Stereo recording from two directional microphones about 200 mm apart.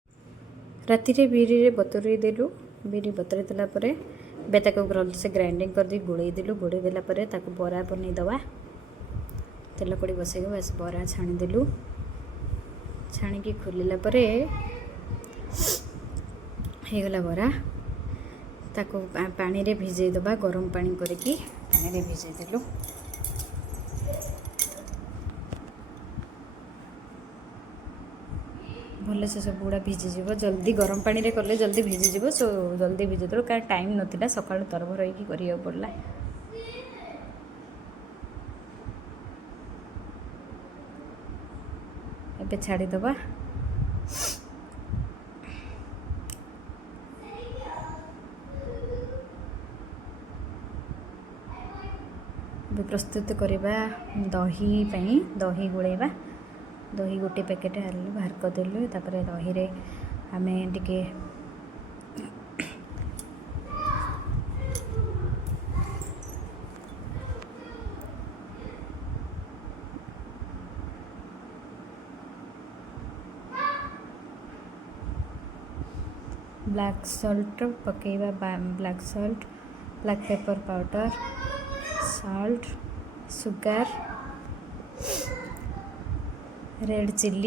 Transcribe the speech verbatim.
राति बिरी बतुरे देलु बिरी बतुरे देला परे बे ताको से ग्राइंडिंग कर दी गुड़े देलु गुड़े देला परे ताको बरा बनै दवा तेल कड़ी बसैक बस बरा छाणी देलु छाणी की खोलिला परे हे गला बरा ताको पानी रे भिजै दबा गरम पानी करके पानी रे भिजै देलु भले से सब गुड़ा भिजी जीव जल्दी गरम पानी रे करले जल्दी भिजी जीव सो जल्दी भिजै देलु का टाइम नथिला सकाळ तरभर होई की करिया पड़ला एबे छाड़ी दबा प्रस्तुत करवा दही पई दही गुड़ेबा दही गोटे पैकेट आलू बाहर करदेलु तापर दही रे आमे टिके black salt पकेबा black salt black pepper powder salt sugar red chilli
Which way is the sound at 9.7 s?
5° right (ahead or behind).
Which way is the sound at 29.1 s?
10° right (ahead or behind).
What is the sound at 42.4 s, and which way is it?
Speech, 5° right (ahead or behind).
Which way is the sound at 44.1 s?
Centre (ahead or behind).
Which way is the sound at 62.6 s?
5° right (ahead or behind).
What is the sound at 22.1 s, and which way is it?
Speech, 15° right (ahead or behind).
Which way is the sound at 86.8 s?
10° right (ahead or behind).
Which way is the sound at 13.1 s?
5° right (ahead or behind).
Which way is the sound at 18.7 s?
5° right (ahead or behind).